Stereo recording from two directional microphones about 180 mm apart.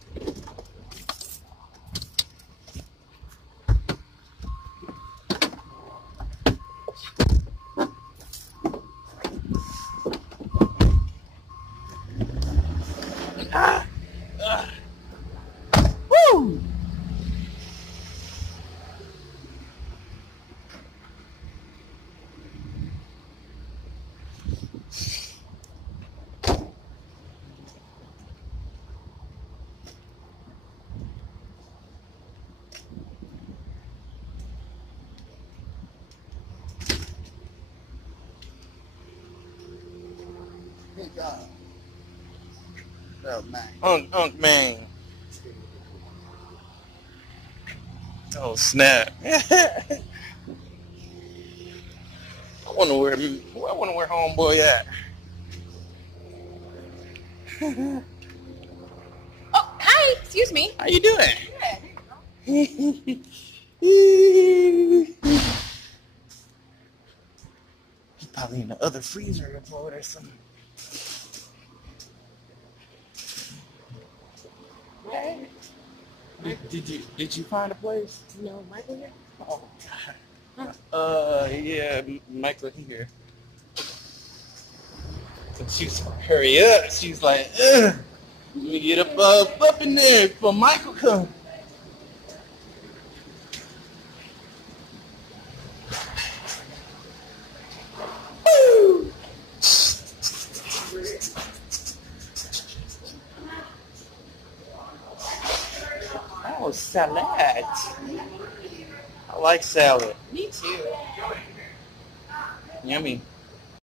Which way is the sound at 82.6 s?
20° left (ahead or behind).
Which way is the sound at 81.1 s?
50° left (ahead or behind).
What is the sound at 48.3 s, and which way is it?
Speech, 5° left (ahead or behind).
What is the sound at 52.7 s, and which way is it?
A man's voice, 30° left (ahead or behind).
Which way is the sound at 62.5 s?
70° left (ahead or behind).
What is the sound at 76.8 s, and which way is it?
Speech, 35° left (ahead or behind).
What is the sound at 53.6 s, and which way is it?
Speech, 45° left (ahead or behind).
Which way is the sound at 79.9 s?
30° left (ahead or behind).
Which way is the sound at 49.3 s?
20° left (ahead or behind).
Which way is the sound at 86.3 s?
35° left (ahead or behind).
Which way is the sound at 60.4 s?
85° left.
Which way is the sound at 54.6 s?
20° left (ahead or behind).